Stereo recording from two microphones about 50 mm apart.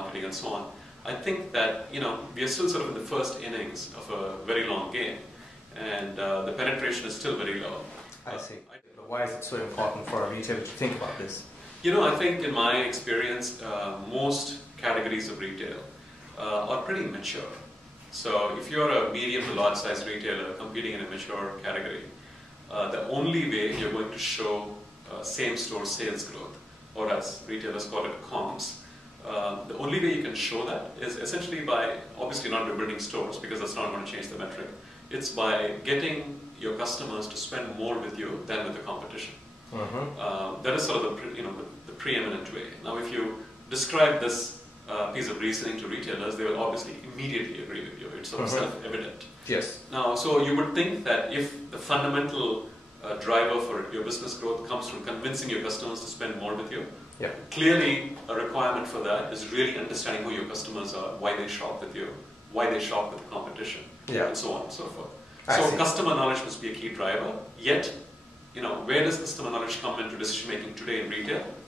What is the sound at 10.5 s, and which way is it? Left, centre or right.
Speech, left.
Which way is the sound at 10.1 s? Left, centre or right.
Left.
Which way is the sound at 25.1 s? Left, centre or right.
Centre.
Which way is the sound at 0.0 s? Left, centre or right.
Centre.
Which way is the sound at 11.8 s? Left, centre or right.
Centre.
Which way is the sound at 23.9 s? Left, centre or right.
Centre.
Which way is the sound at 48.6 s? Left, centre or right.
Centre.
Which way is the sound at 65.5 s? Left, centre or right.
Centre.